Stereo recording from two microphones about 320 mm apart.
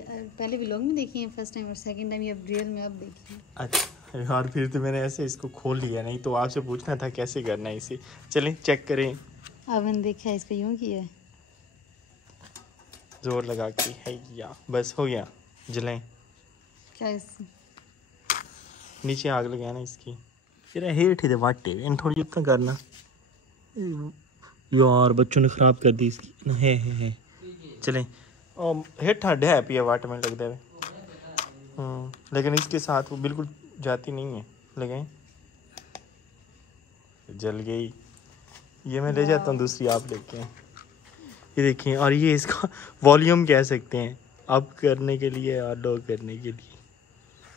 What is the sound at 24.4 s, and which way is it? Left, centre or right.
Speech, centre.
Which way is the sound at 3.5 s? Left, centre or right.
Centre.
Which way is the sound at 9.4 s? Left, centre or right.
Left.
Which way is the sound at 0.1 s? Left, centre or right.
Left.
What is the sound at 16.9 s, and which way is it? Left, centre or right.
A woman's voice, left.